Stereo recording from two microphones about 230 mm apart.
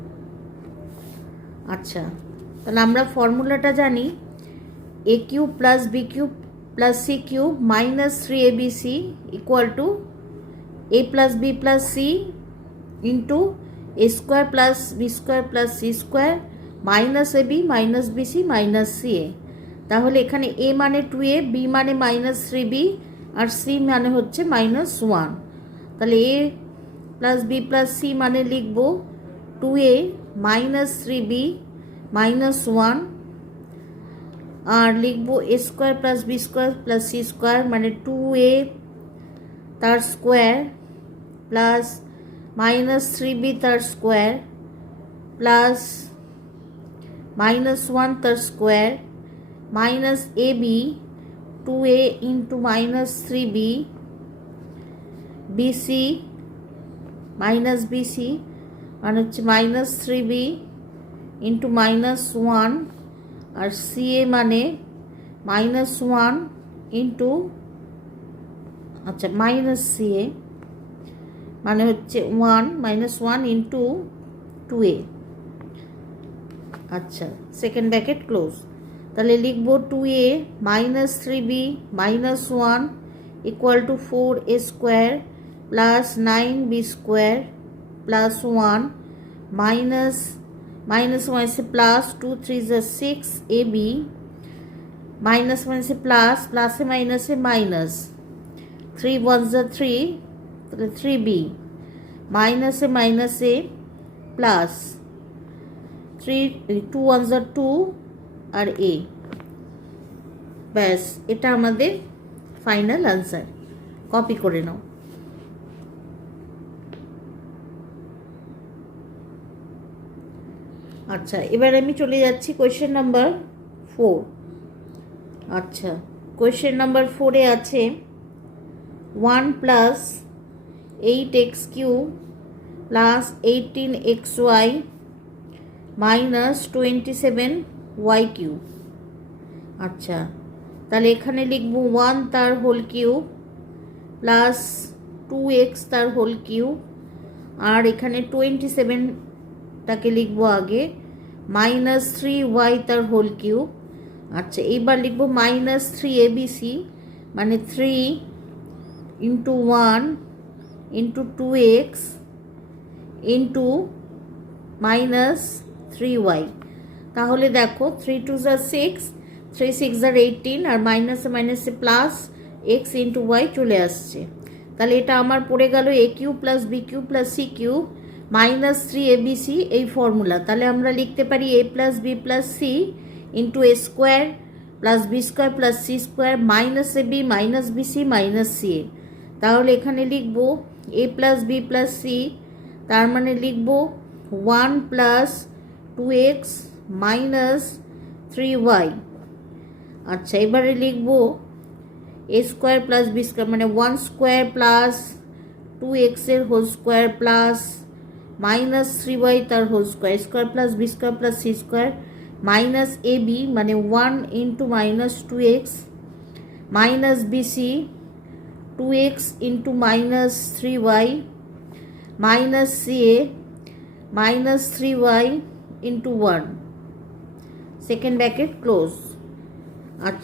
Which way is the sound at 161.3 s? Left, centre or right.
Right.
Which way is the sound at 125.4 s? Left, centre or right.
Right.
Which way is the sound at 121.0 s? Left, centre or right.
Right.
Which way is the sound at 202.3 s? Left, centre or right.
Right.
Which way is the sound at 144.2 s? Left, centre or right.
Right.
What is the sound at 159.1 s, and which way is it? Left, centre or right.
A woman's voice, right.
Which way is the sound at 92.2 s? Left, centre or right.
Right.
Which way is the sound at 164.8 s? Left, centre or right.
Right.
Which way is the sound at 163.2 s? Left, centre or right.
Right.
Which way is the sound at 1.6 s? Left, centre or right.
Right.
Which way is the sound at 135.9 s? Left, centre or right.
Right.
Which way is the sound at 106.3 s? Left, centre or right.
Right.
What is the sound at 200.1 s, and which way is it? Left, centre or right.
A woman's voice, right.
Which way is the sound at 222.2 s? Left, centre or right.
Right.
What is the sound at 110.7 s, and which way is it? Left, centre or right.
A woman's voice, right.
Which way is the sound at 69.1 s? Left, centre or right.
Right.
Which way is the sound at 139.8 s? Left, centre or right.
Right.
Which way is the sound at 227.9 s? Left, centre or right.
Right.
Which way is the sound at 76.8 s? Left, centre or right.
Right.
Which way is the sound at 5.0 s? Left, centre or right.
Right.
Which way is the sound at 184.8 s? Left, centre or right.
Right.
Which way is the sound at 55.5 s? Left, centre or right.
Right.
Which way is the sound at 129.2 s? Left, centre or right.
Right.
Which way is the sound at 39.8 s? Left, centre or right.
Right.